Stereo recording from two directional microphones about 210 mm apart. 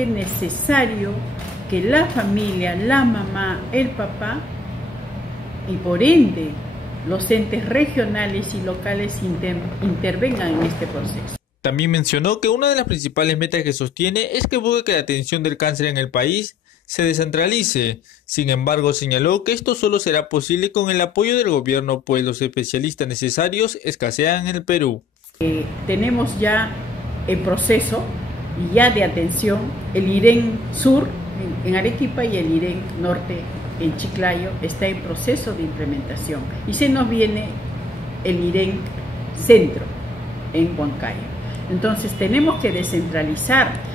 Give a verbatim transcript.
Es necesario que la familia, la mamá, el papá y por ende los entes regionales y locales inter intervengan en este proceso. También mencionó que una de las principales metas que sostiene es que busque que la atención del cáncer en el país se descentralice. Sin embargo, señaló que esto solo será posible con el apoyo del gobierno, pues los especialistas necesarios escasean en el Perú. Eh, tenemos ya el proceso ya de atención, el IREN Sur en Arequipa y el IREN Norte en Chiclayo está en proceso de implementación y se nos viene el IREN Centro en Huancayo. Entonces tenemos que descentralizar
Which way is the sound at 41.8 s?
10° left (ahead or behind).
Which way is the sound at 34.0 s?
10° left (ahead or behind).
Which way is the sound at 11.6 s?
50° left (ahead or behind).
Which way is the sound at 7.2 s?
5° left (ahead or behind).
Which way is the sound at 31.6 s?
5° left (ahead or behind).